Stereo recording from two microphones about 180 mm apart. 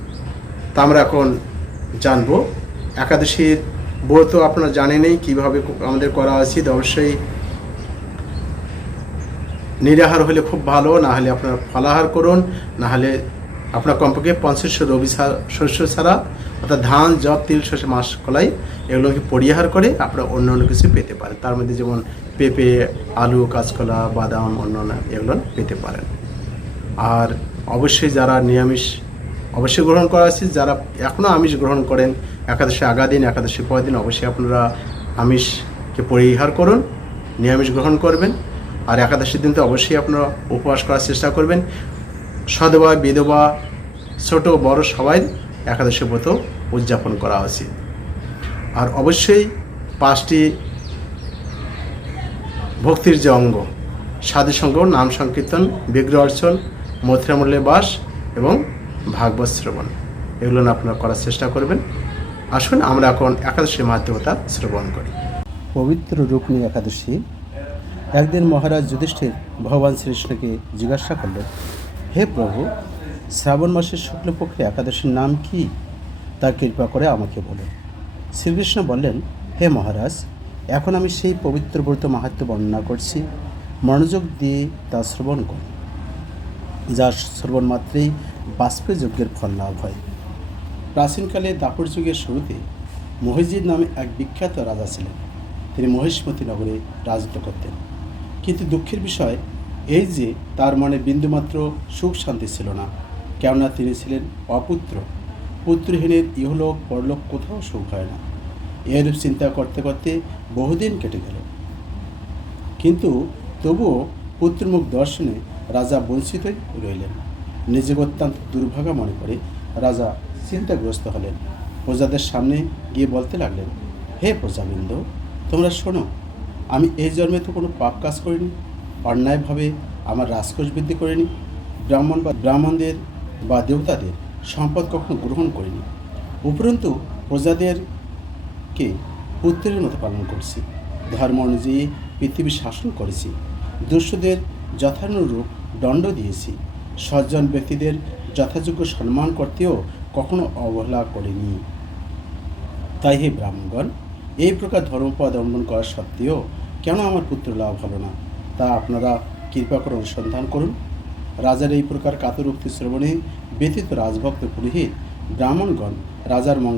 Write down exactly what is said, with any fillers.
তা আমরা এখন জানবো। একাদশীর ব্রত আপনারা জানেনই কীভাবে আমাদের করা উচিত। অবশ্যই নিরাহার হলে খুব ভালো, না হলে আপনারা ফলাহার করুন, না হলে আপনার কমপক্ষে পঞ্চশস্য রবি শস্য ছাড়া অর্থাৎ ধান, জব, তিল, শস্য, মাস, কলাই এগুলোকে পরিহার করে আপনারা অন্য অন্য কিছু পেতে পারেন। তার মধ্যে যেমন পেঁপে, আলু, কাঁচকলা, বাদাম, অন্যান্য এগুলো পেতে পারেন। আর অবশ্যই যারা নিরামিষ অবশ্যই গ্রহণ করা উচিত। যারা এখনও আমিষ গ্রহণ করেন একাদশী আগা দিন, একাদশী পরের দিন অবশ্যই আপনারা আমিষকে পরিহার করুন, নিরামিষ গ্রহণ করবেন। আর একাদশীর দিন তো অবশ্যই আপনারা উপবাস করার চেষ্টা করবেন। সধবা, বিধবা, ছোট বড় সবাই একাদশী ব্রত উদযাপন করা উচিত। আর অবশ্যই পাঁচটি ভক্তির যে অঙ্গ, সাধুসঙ্গ, নাম সংকীর্তন, বিগ্রহ অর্চন, মথুরামূল্যে বাস এবং ভাগবত শ্রবণ এগুলো আপনারা করার চেষ্টা করবেন। আসুন আমরা এখন একাদশী মাহাত্ম্যতা শ্রবণ করি। পবিত্র রুক্মিণী একাদশী। একদিন মহারাজ যুধিষ্ঠির ভগবান শ্রীকৃষ্ণকে জিজ্ঞাসা করলেন, হে প্রভু, শ্রাবণ মাসের শুক্লপক্ষে একাদশীর নাম কি? তা কৃপা করে আমাকে বলুন। শ্রীকৃষ্ণ বললেন, হে মহারাজ, এখন আমি সেই পবিত্র ব্রত মাহাত্ম্য বর্ণনা করছি, মনোযোগ দিয়ে তা শ্রবণ করুন। যা শ্রবণ মাত্রেই বাষ্পীয় যজ্ঞের ফল লাভ হয়। প্রাচীনকালে দাপর যুগের শুরুতে মহিজিৎ নামে এক বিখ্যাত রাজা ছিলেন। তিনি মহিষ্মতি নগরে রাজত্ব করতেন। কিন্তু দুঃখের বিষয় এই যে তার মনে বিন্দুমাত্র সুখ শান্তি ছিল না, কেননা তিনি ছিলেন অপুত্র। পুত্রহীনের ইহলোক পরলোক কোথাও সুখ হয় না। এরূপ চিন্তা করতে করতে বহুদিন কেটে গেল। কিন্তু তবুও পুত্রমুখ দর্শনে রাজা বঞ্চিতই রইলেন। নিজেকে অত্যন্ত দুর্ভাগা মনে করে রাজা চিন্তাগ্রস্ত হলেন। প্রজাদের সামনে গিয়ে বলতে লাগলেন, হে প্রজাবৃন্দ, তোমরা শোনো, আমি এই জন্মে তো কোনো পাপ কাজ করিনি, অন্যায়ভাবে আমার রাজকোষ বৃদ্ধি করিনি, ব্রাহ্মণ বা ব্রাহ্মণদের বা দেবতাদের সম্পদ কখনো গ্রহণ করিনি। উপরন্তু প্রজাদেরকে পুত্রের মতো পালন করছি, ধর্ম অনুযায়ী পৃথিবী শাসন করেছি, দুষ্টদের যথানুরূপ দণ্ড দিয়েছি, সজ্জন ব্যক্তিদের যথাযোগ্য সম্মান করতেও কখনো অবহেলা করিনি। তাই হে ব্রাহ্মণগণ, এই প্রকার ধর্মপদ অবলম্বন করা সত্ত্বেও কেন আমার পুত্র লাভ হলো না, তা আপনারা কৃপা করে অনুসন্ধান করুন। রাজার এই প্রকার কাতর উক্তি শ্রবণে ব্যতীত রাজভক্ত পুরোহিত ব্রাহ্মণগণ রাজার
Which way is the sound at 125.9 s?
35° right (ahead or behind).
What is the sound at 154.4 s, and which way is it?
Speech, 35° right (ahead or behind).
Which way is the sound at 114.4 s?
35° right (ahead or behind).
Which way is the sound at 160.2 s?
30° right (ahead or behind).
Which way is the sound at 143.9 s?
35° right (ahead or behind).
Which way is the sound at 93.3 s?
35° right (ahead or behind).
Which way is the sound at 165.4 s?
35° right (ahead or behind).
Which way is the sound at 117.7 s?
35° right (ahead or behind).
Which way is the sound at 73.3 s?
20° right (ahead or behind).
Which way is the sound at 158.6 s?
35° right (ahead or behind).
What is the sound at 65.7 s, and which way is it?
A man's voice, 15° right (ahead or behind).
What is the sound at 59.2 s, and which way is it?
A man's voice, 5° left (ahead or behind).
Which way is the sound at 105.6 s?
35° right (ahead or behind).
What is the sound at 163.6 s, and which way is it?
Speech, 35° right (ahead or behind).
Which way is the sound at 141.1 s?
35° right (ahead or behind).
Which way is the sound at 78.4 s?
15° right (ahead or behind).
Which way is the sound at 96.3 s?
35° right (ahead or behind).